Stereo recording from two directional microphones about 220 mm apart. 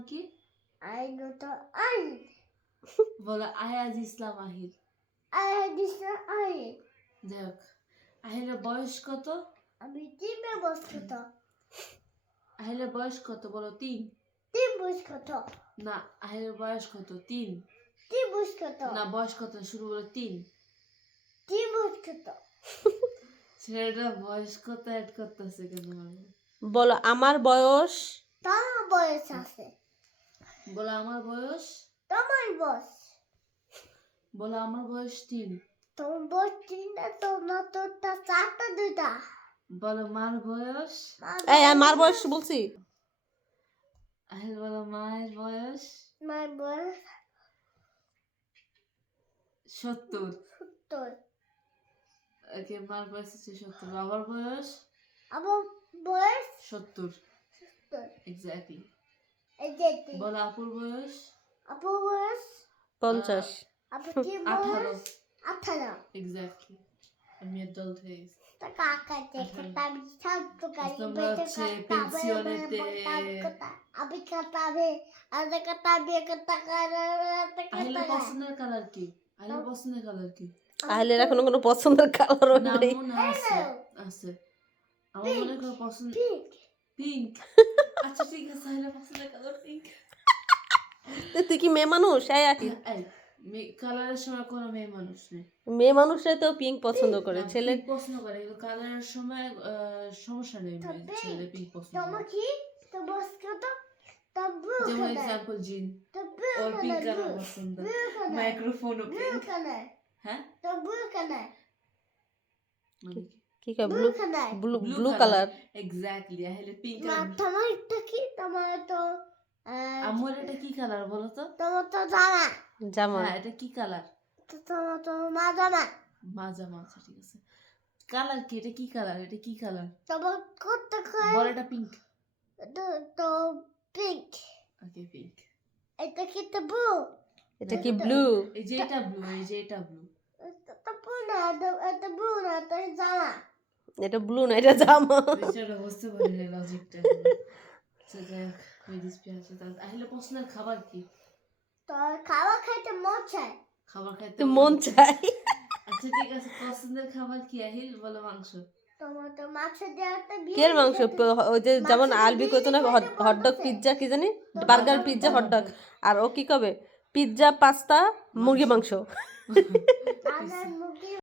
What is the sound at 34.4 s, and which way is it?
Child singing, 15° right (ahead or behind).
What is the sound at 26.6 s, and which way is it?
Speech, centre (ahead or behind).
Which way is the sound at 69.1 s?
10° right (ahead or behind).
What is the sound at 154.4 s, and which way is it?
A woman's voice, centre (ahead or behind).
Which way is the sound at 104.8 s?
15° right (ahead or behind).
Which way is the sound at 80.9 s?
Centre (ahead or behind).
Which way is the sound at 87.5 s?
Centre (ahead or behind).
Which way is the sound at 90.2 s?
5° left (ahead or behind).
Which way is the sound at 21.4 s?
15° right (ahead or behind).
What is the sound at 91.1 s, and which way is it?
A woman's voice, 20° right (ahead or behind).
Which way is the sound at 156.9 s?
15° right (ahead or behind).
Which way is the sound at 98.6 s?
15° right (ahead or behind).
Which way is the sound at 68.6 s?
5° right (ahead or behind).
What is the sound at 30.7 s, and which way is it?
A child's voice, 20° right (ahead or behind).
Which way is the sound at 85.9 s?
15° right (ahead or behind).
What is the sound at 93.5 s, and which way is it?
A child's voice, 15° right (ahead or behind).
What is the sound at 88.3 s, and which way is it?
A woman's voice, 20° right (ahead or behind).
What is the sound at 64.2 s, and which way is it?
Hands, 15° right (ahead or behind).